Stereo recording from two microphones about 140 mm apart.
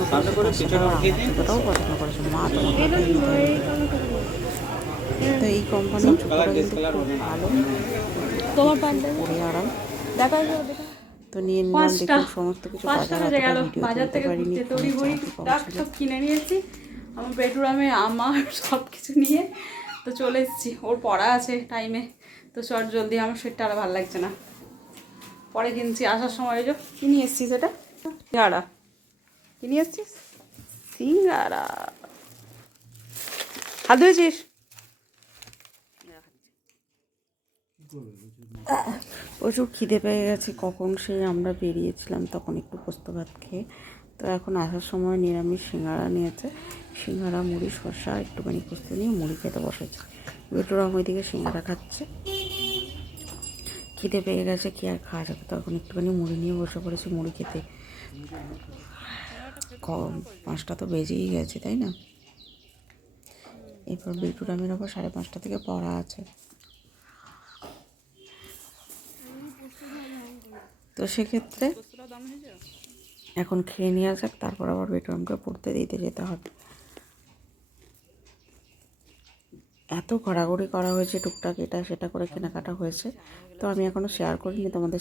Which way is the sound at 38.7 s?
10° left (ahead or behind).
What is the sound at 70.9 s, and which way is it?
Speech, 5° left (ahead or behind).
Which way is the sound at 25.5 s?
Centre (ahead or behind).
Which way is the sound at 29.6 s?
10° right (ahead or behind).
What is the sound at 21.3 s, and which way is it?
A woman's voice, centre (ahead or behind).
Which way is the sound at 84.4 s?
10° right (ahead or behind).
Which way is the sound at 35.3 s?
15° right (ahead or behind).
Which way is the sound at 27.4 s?
45° right (ahead or behind).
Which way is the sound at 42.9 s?
10° left (ahead or behind).